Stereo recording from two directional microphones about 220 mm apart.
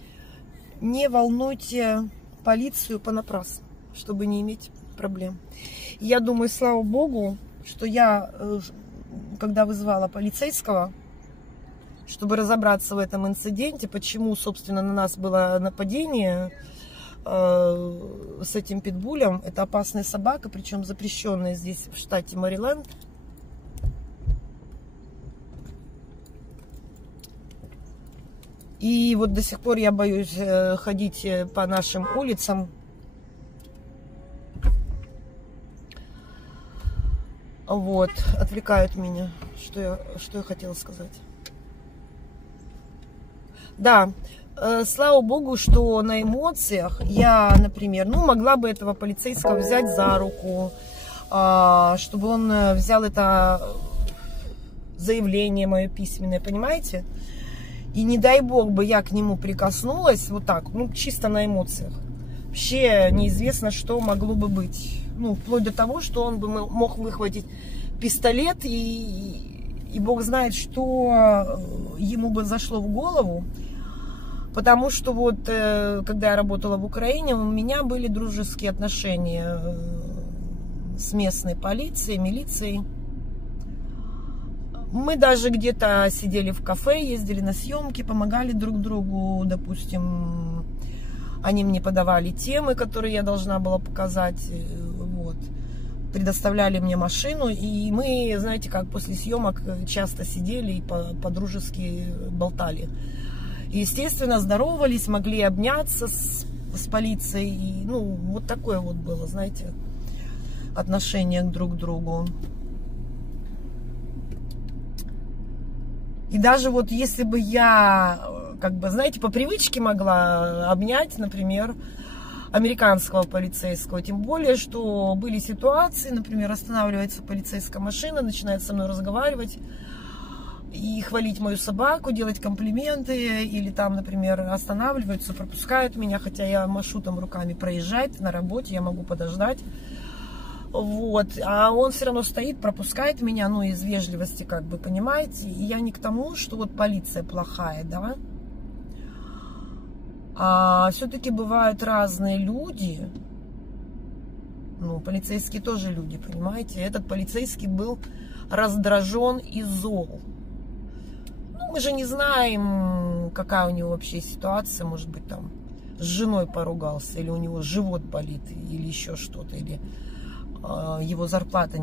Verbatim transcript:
Не волнуйте полицию понапрасну, чтобы не иметь проблем. Я думаю, слава богу, что я, когда вызвала полицейского, чтобы разобраться в этом инциденте, почему, собственно, на нас было нападение э, с этим питбулем. Это опасная собака, причем запрещенная здесь в штате Мэриленд. И вот до сих пор я боюсь ходить по нашим улицам. Вот, отвлекают меня, что я, что я хотела сказать. Да, э, слава богу, что на эмоциях я, например, ну, могла бы этого полицейского взять за руку, э, чтобы он взял это заявление мое письменное, понимаете? И не дай бог бы я к нему прикоснулась вот так, ну, чисто на эмоциях. Вообще неизвестно, что могло бы быть. Ну, вплоть до того, что он бы мог выхватить пистолет, и, и бог знает, что ему бы зашло в голову. Потому что вот, когда я работала в Украине, у меня были дружеские отношения с местной полицией, милицией. Мы даже где-то сидели в кафе, ездили на съемки, помогали друг другу, допустим, они мне подавали темы, которые я должна была показать, вот, предоставляли мне машину, и мы, знаете, как после съемок часто сидели и по-дружески болтали. И, естественно, здоровались, могли обняться с, с полицией, и, ну, вот такое вот было, знаете, отношение друг к другу. И даже вот если бы я, как бы, знаете, по привычке могла обнять, например, американского полицейского, тем более, что были ситуации, например, останавливается полицейская машина, начинает со мной разговаривать и хвалить мою собаку, делать комплименты, или там, например, останавливаются, пропускают меня, хотя я машу там руками проезжать на работе, я могу подождать. Вот, а он все равно стоит, пропускает меня, ну, из вежливости, как бы, понимаете, и я не к тому, что вот полиция плохая, да, а все-таки бывают разные люди, ну, полицейские тоже люди, понимаете, этот полицейский был раздражен и зол. Ну, мы же не знаем, какая у него вообще ситуация, может быть, там, с женой поругался, или у него живот болит, или еще что-то, или его зарплата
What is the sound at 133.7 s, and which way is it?
Speech, 10° left (ahead or behind).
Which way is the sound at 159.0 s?
10° left (ahead or behind).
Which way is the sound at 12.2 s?
10° left (ahead or behind).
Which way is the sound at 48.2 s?
10° left (ahead or behind).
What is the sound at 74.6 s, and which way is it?
Speech, 10° left (ahead or behind).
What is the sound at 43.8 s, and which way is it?
Speech, 10° left (ahead or behind).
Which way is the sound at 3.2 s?
10° left (ahead or behind).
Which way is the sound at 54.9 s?
5° left (ahead or behind).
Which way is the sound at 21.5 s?
10° left (ahead or behind).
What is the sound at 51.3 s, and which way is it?
Speech, 25° left (ahead or behind).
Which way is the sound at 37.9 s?
5° left (ahead or behind).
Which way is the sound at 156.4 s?
5° left (ahead or behind).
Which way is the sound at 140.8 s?
Centre (ahead or behind).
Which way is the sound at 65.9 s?
10° left (ahead or behind).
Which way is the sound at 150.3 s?
10° left (ahead or behind).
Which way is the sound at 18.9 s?
15° left (ahead or behind).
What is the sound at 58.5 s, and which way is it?
Speech, 15° left (ahead or behind).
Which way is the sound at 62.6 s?
Centre (ahead or behind).